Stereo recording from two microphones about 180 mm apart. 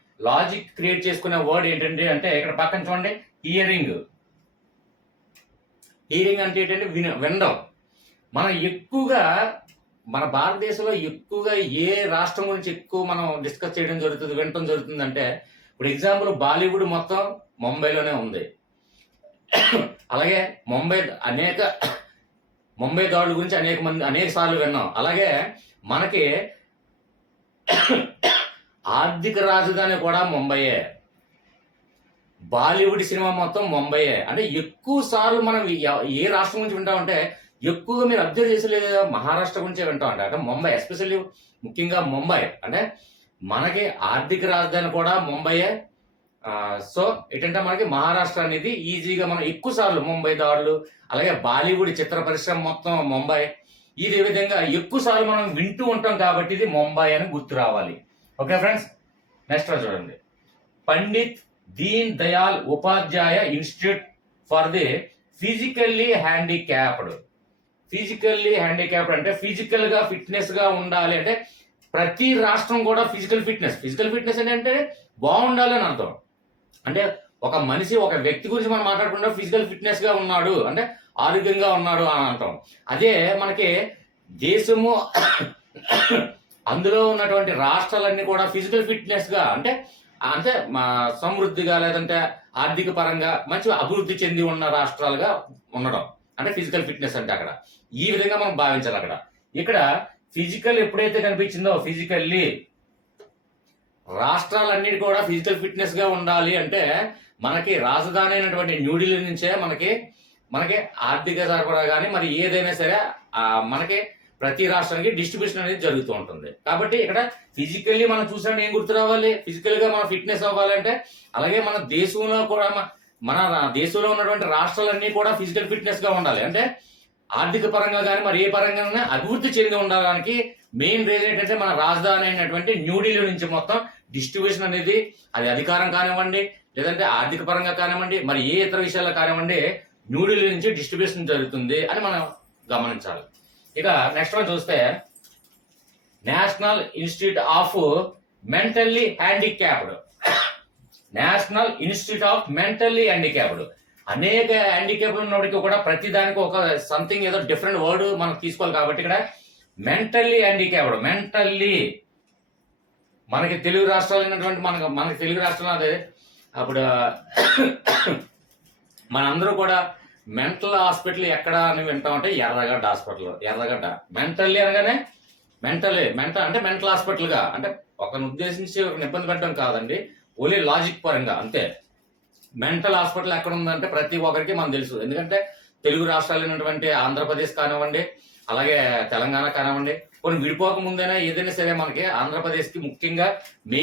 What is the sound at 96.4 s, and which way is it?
Speech, 25° right (ahead or behind).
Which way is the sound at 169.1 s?
25° right (ahead or behind).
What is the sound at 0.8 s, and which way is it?
Speech, 25° right (ahead or behind).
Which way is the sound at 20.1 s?
20° right (ahead or behind).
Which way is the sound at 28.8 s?
20° right (ahead or behind).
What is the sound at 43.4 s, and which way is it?
Speech, 20° right (ahead or behind).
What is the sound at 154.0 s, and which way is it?
Speech, 20° right (ahead or behind).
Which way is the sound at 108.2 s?
30° right (ahead or behind).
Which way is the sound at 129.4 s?
25° right (ahead or behind).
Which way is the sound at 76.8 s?
25° right (ahead or behind).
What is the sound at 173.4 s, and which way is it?
Speech, 25° right (ahead or behind).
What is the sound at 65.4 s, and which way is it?
Speech, 20° right (ahead or behind).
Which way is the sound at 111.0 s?
25° right (ahead or behind).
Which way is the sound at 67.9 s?
25° right (ahead or behind).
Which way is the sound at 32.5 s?
20° right (ahead or behind).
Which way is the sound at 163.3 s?
15° right (ahead or behind).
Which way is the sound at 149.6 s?
25° right (ahead or behind).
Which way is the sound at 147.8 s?
20° right (ahead or behind).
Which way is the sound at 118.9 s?
25° right (ahead or behind).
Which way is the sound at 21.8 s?
25° right (ahead or behind).